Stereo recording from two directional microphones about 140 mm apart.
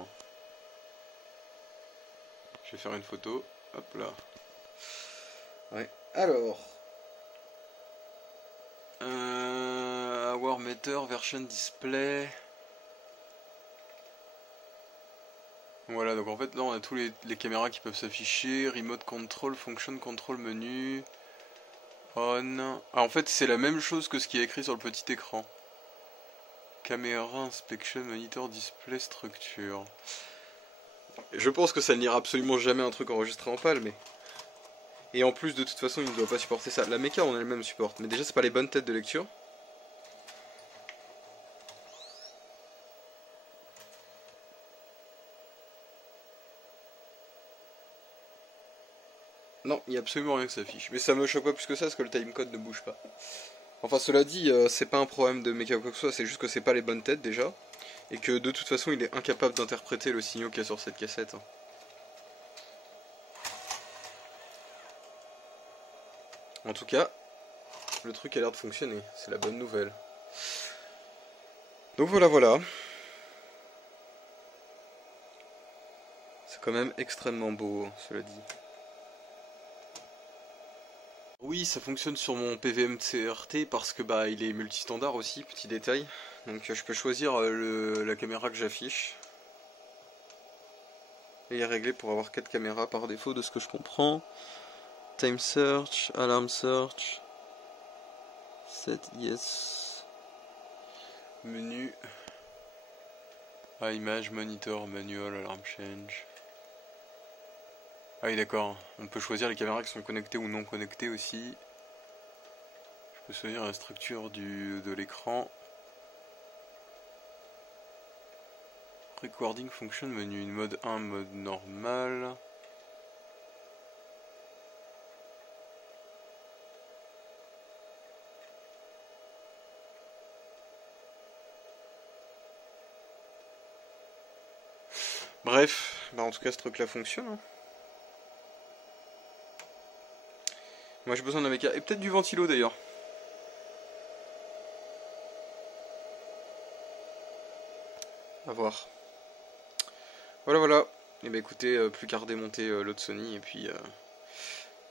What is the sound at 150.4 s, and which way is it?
Speech, 15° right (ahead or behind).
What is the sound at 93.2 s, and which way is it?
Speech, 50° left (ahead or behind).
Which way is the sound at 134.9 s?
20° left (ahead or behind).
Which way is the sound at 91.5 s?
15° left (ahead or behind).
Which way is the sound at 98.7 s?
50° left (ahead or behind).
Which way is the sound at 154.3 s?
5° right (ahead or behind).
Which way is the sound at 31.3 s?
5° right (ahead or behind).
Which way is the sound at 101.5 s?
20° left (ahead or behind).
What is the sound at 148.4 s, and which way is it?
Speech, 15° right (ahead or behind).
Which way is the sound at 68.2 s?
20° right (ahead or behind).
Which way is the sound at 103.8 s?
5° left (ahead or behind).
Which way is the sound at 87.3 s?
15° left (ahead or behind).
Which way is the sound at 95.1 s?
30° left (ahead or behind).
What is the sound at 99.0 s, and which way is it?
Speech, 50° left (ahead or behind).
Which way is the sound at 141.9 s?
20° right (ahead or behind).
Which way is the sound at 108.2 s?
5° left (ahead or behind).